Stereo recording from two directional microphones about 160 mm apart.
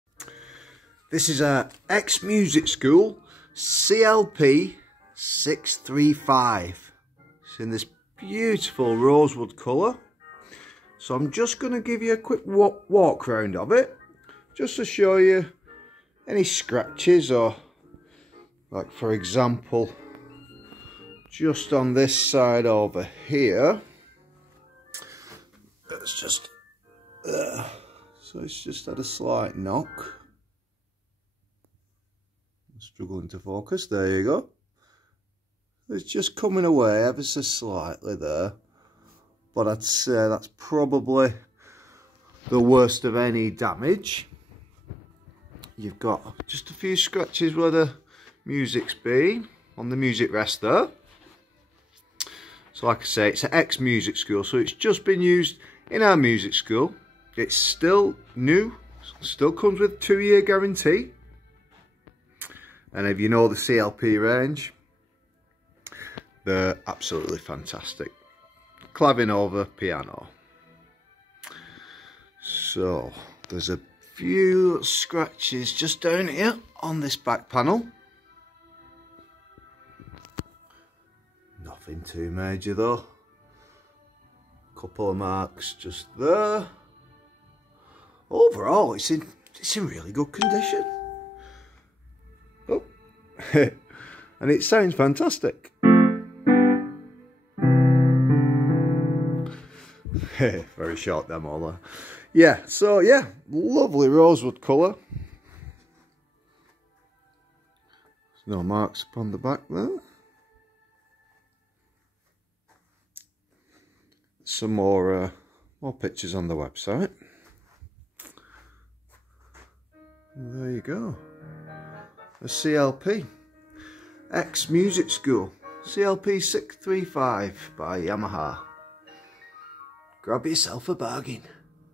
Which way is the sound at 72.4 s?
15° right (ahead or behind).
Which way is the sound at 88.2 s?
5° right (ahead or behind).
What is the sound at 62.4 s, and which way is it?
Speech, 10° right (ahead or behind).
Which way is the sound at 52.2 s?
5° right (ahead or behind).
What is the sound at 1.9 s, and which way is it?
Speech, 5° right (ahead or behind).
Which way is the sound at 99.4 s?
5° left (ahead or behind).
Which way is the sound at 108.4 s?
25° right (ahead or behind).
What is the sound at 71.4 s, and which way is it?
Music, 5° right (ahead or behind).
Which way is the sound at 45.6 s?
25° right (ahead or behind).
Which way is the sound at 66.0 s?
15° right (ahead or behind).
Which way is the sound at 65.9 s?
15° right (ahead or behind).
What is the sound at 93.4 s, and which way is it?
Speech, 5° left (ahead or behind).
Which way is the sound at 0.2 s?
5° right (ahead or behind).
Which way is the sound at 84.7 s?
15° right (ahead or behind).